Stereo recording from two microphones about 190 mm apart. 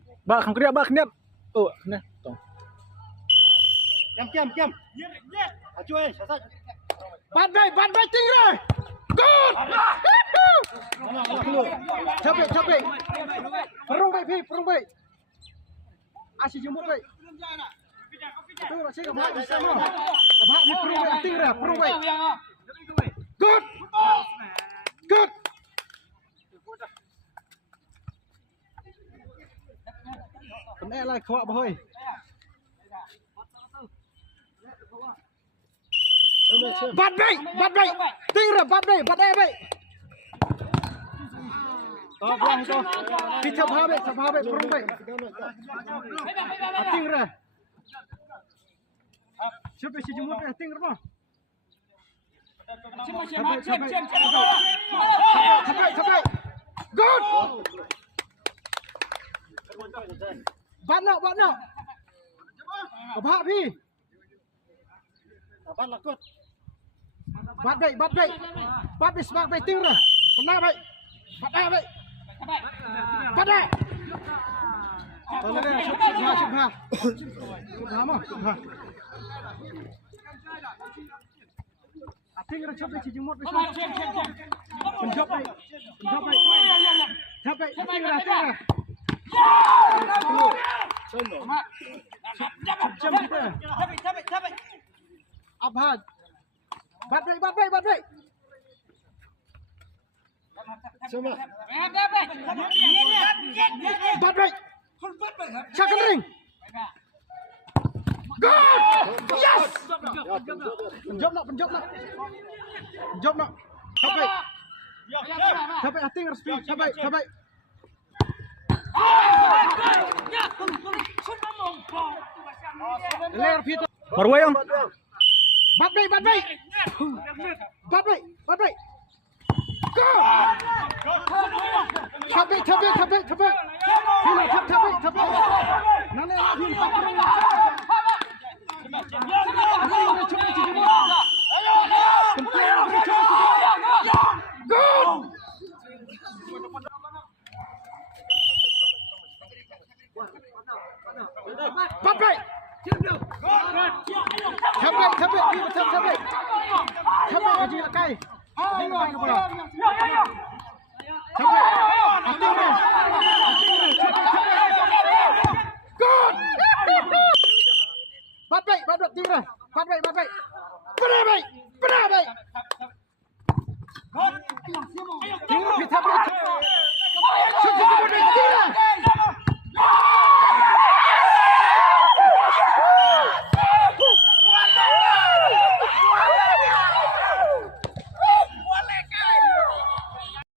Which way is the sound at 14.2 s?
50° left (ahead or behind).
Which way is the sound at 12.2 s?
65° left (ahead or behind).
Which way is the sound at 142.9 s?
25° left (ahead or behind).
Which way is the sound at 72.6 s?
60° right (ahead or behind).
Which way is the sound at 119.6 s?
45° right (ahead or behind).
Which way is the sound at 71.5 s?
60° left (ahead or behind).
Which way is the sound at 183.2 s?
Centre (ahead or behind).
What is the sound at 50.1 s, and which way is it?
Speech, 40° left (ahead or behind).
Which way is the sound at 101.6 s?
30° left (ahead or behind).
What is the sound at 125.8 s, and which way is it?
Speech, 60° left (ahead or behind).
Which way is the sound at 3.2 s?
25° left (ahead or behind).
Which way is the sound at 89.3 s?
30° left (ahead or behind).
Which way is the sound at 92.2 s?
30° left (ahead or behind).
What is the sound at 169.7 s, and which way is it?
Speech, 60° left (ahead or behind).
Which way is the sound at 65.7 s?
45° right (ahead or behind).